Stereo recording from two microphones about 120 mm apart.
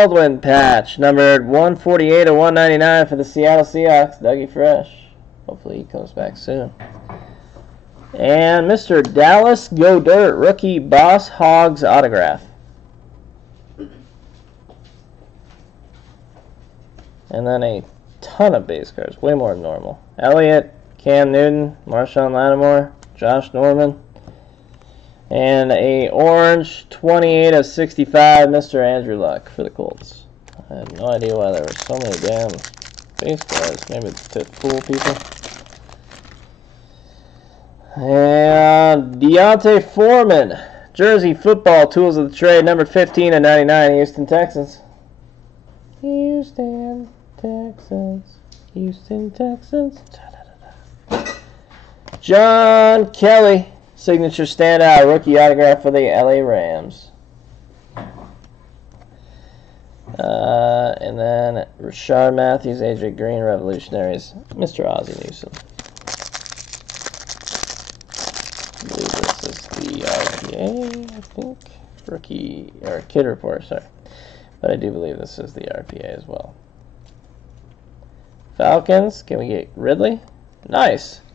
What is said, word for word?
Baldwin patch, numbered one forty-eight of one ninety-nine for the Seattle Seahawks, Dougie Fresh. Hopefully he comes back soon. And Mister Dallas Goedert, rookie Boss Hogs autograph. And then a ton of base cards, way more than normal. Elliott, Cam Newton, Marshawn Lattimore, Josh Norman. And a orange twenty-eight of sixty-five, Mister Andrew Luck for the Colts. I have no idea why there were so many damn base cards. Maybe it's to fool people. And D'Onta Foreman, Jersey Football Tools of the Trade, number fifteen of ninety-nine, Houston Texans. Houston Texans. Houston Texans. Da, da, da, da. John Kelly, signature standout, rookie autograph for the L A Rams. Uh, and then Rashard Matthews, A J Green, Revolutionaries, Mister Ozzie Newsome. I believe this is the R P A, I think. Rookie, or Kid Report, sorry. But I do believe this is the R P A as well. Falcons, can we get Ridley? Nice.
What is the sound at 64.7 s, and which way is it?
Speech, 15° left (ahead or behind).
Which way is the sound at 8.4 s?
5° left (ahead or behind).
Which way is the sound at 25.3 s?
5° left (ahead or behind).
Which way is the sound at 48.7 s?
Centre (ahead or behind).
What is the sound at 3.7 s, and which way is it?
Speech, 65° right (ahead or behind).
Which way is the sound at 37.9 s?
Centre (ahead or behind).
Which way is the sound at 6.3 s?
Centre (ahead or behind).